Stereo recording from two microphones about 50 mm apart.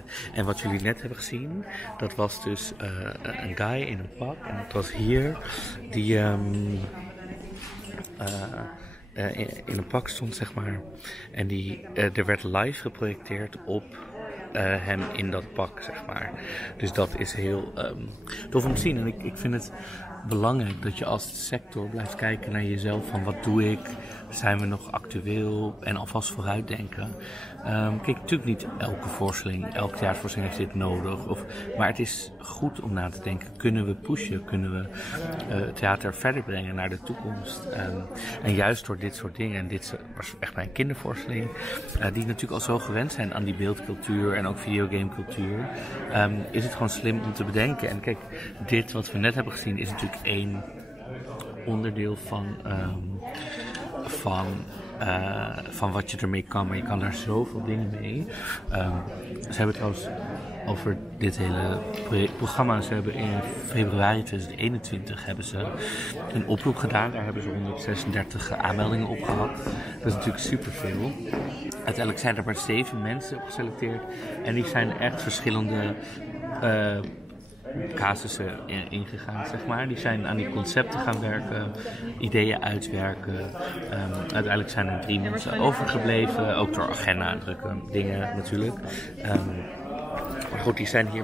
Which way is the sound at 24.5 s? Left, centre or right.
Left.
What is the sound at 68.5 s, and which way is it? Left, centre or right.
Speech, centre.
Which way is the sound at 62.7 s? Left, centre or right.
Centre.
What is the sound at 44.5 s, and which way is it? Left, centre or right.
Speech, centre.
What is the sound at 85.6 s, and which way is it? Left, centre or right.
A man's voice, centre.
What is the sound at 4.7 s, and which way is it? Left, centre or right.
Speech, centre.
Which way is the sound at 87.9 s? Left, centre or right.
Centre.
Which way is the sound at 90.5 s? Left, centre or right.
Centre.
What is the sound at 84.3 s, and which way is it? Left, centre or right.
Speech, left.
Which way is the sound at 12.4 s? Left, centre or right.
Left.